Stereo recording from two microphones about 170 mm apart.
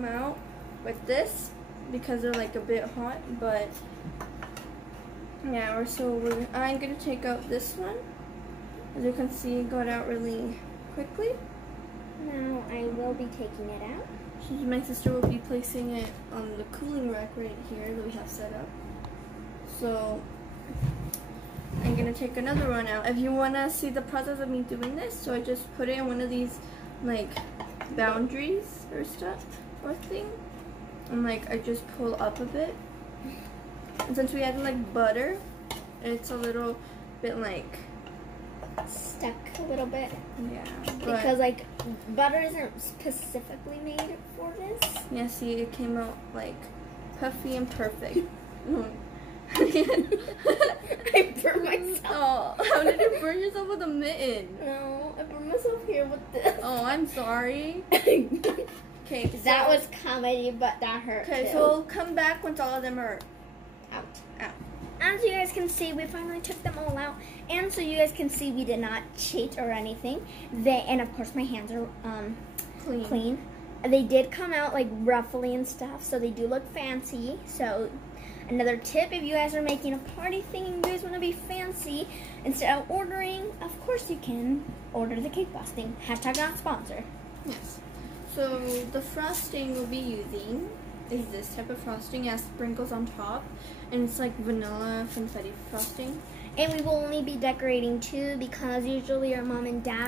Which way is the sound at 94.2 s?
20° right (ahead or behind).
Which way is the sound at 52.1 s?
Centre (ahead or behind).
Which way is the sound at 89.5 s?
20° right (ahead or behind).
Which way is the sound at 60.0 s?
40° left (ahead or behind).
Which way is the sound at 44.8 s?
5° right (ahead or behind).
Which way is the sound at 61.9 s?
5° left (ahead or behind).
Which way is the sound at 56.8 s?
Centre (ahead or behind).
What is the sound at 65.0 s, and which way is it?
A woman's voice, 5° left (ahead or behind).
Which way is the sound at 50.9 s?
60° left (ahead or behind).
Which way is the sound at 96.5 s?
10° left (ahead or behind).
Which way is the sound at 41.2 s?
50° left (ahead or behind).